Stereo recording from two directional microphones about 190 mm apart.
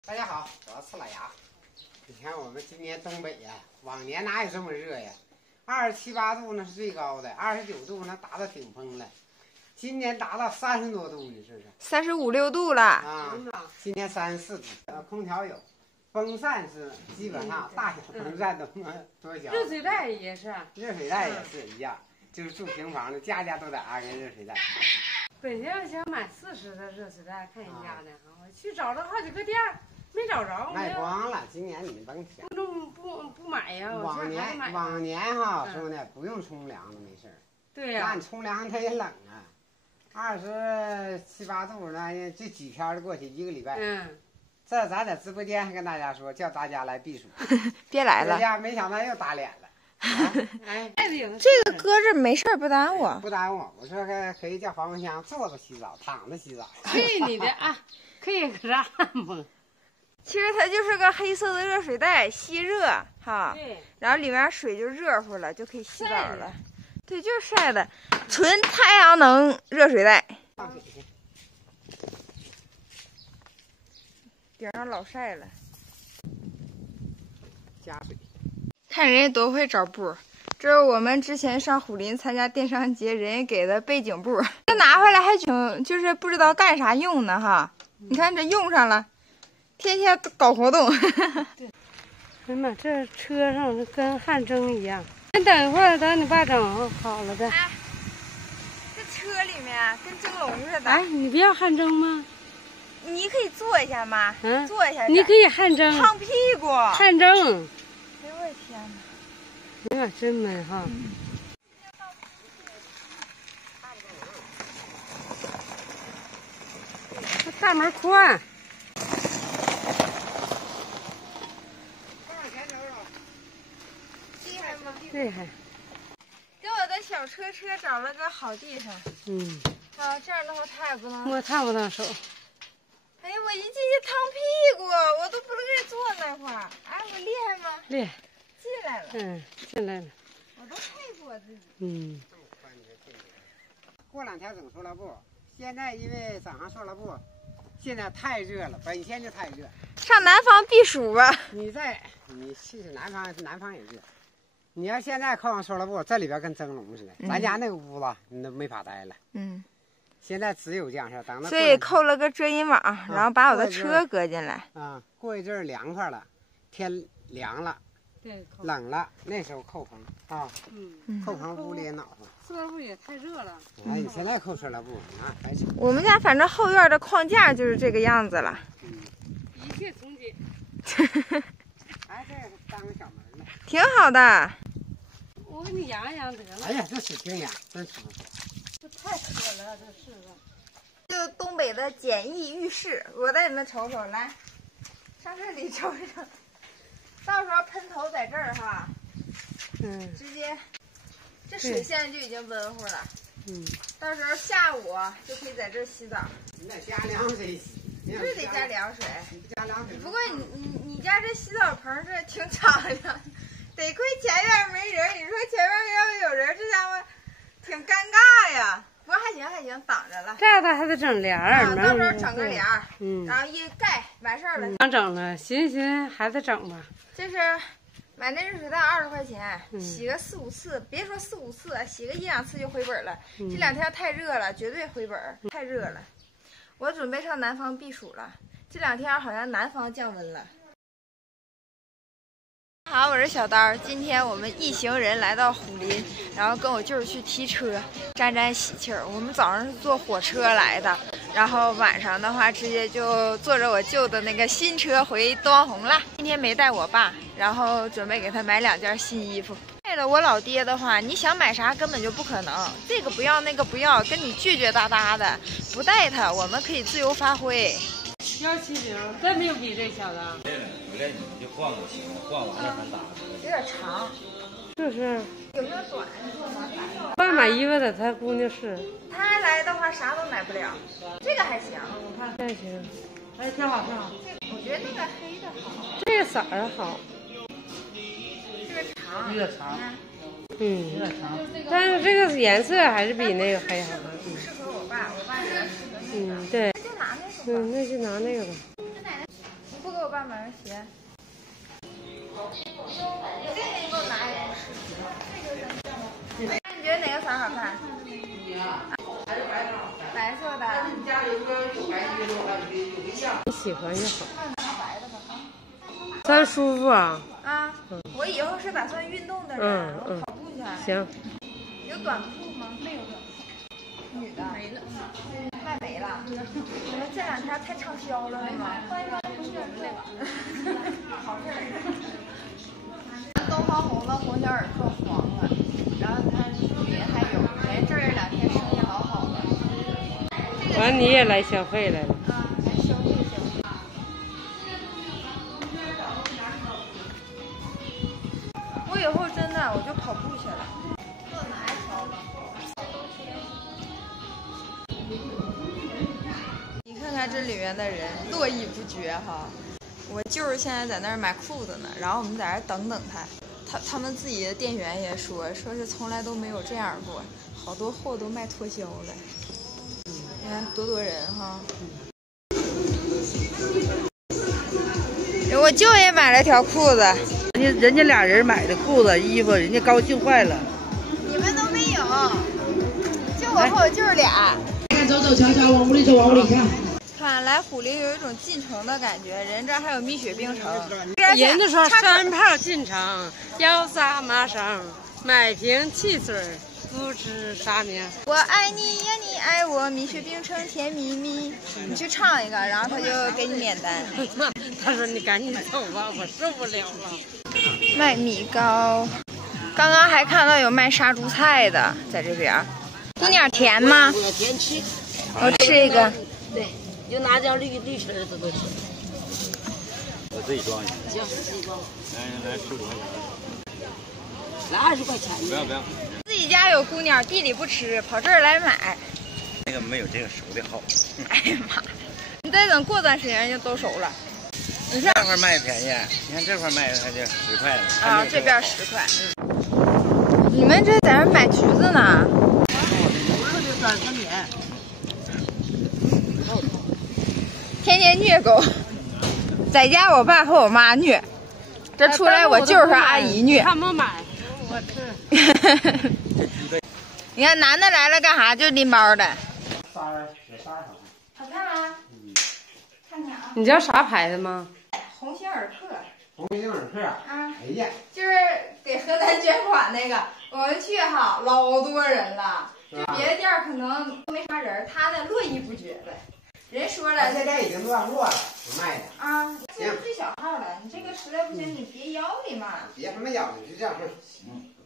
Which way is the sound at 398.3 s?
5° left (ahead or behind).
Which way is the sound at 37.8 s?
10° left (ahead or behind).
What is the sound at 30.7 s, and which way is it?
Speech, 5° right (ahead or behind).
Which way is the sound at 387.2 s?
15° left (ahead or behind).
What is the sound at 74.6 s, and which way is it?
Speech, 5° right (ahead or behind).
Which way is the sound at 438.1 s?
5° right (ahead or behind).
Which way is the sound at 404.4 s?
20° right (ahead or behind).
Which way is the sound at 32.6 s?
10° left (ahead or behind).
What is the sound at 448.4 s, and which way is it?
Speech, 20° right (ahead or behind).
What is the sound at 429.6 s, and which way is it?
Speech, 10° left (ahead or behind).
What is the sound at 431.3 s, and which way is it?
Speech, 10° right (ahead or behind).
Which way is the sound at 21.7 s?
5° right (ahead or behind).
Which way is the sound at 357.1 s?
5° left (ahead or behind).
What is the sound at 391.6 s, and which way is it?
A woman's voice, 20° right (ahead or behind).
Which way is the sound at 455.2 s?
5° right (ahead or behind).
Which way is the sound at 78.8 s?
5° right (ahead or behind).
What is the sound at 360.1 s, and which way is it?
A woman's voice, 5° right (ahead or behind).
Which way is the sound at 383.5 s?
5° left (ahead or behind).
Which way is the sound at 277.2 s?
5° left (ahead or behind).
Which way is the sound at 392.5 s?
5° right (ahead or behind).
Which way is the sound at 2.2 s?
5° left (ahead or behind).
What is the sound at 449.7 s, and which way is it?
A woman's voice, 5° right (ahead or behind).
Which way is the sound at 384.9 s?
65° left (ahead or behind).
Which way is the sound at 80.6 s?
Centre (ahead or behind).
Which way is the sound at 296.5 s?
5° left (ahead or behind).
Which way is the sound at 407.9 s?
5° left (ahead or behind).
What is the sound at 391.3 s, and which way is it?
Speech, 40° right (ahead or behind).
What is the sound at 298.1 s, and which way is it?
A woman's voice, centre (ahead or behind).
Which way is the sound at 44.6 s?
5° right (ahead or behind).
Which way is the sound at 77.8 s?
10° left (ahead or behind).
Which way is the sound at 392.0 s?
5° right (ahead or behind).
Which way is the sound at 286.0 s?
Centre (ahead or behind).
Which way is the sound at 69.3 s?
Centre (ahead or behind).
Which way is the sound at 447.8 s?
5° left (ahead or behind).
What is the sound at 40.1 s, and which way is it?
Speech, 5° right (ahead or behind).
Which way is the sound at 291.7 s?
5° left (ahead or behind).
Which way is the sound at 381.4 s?
5° left (ahead or behind).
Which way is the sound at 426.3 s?
10° right (ahead or behind).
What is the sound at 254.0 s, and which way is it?
A woman's voice, 5° right (ahead or behind).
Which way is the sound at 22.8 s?
5° right (ahead or behind).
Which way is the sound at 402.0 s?
10° left (ahead or behind).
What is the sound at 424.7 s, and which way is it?
A woman's voice, 35° left (ahead or behind).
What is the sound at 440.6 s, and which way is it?
A woman's voice, centre (ahead or behind).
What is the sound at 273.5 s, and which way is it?
Speech, 10° left (ahead or behind).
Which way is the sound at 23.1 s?
5° right (ahead or behind).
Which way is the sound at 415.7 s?
15° left (ahead or behind).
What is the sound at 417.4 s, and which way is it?
A woman's voice, 40° left (ahead or behind).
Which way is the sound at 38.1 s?
5° right (ahead or behind).